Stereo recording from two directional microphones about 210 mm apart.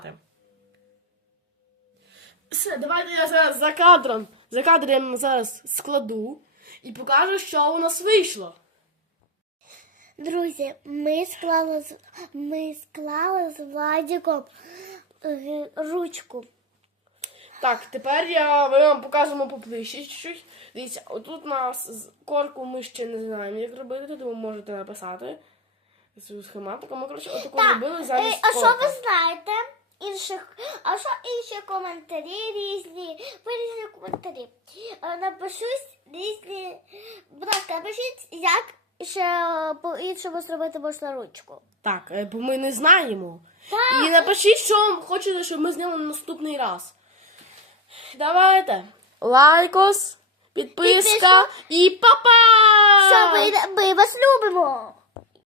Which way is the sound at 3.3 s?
45° right (ahead or behind).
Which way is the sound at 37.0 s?
35° right (ahead or behind).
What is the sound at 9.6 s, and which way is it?
Speech, 40° right (ahead or behind).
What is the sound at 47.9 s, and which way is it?
Speech, 30° right (ahead or behind).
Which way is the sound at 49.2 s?
15° right (ahead or behind).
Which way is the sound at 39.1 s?
25° right (ahead or behind).